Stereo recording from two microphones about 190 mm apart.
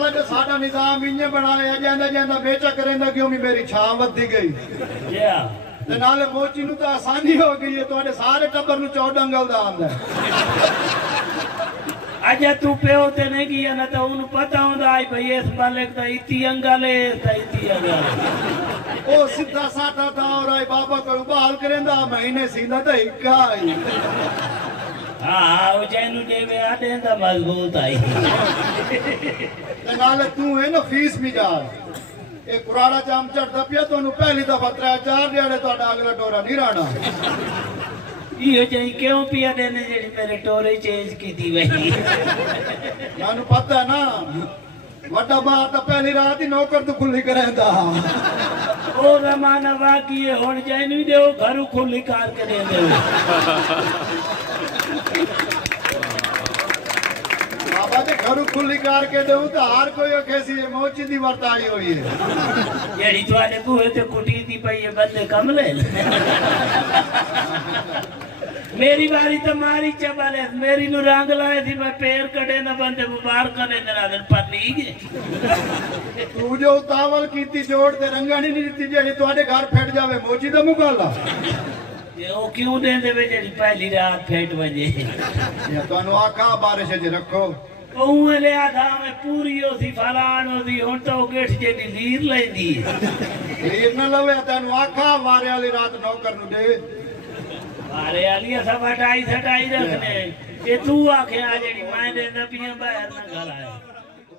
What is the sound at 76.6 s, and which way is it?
A man's voice, 60° right (ahead or behind).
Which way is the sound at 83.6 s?
55° right (ahead or behind).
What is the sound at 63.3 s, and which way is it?
A man's voice, 55° right (ahead or behind).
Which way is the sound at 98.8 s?
55° right (ahead or behind).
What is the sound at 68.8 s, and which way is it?
A man's voice, 55° right (ahead or behind).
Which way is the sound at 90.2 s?
55° right (ahead or behind).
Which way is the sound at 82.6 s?
55° right (ahead or behind).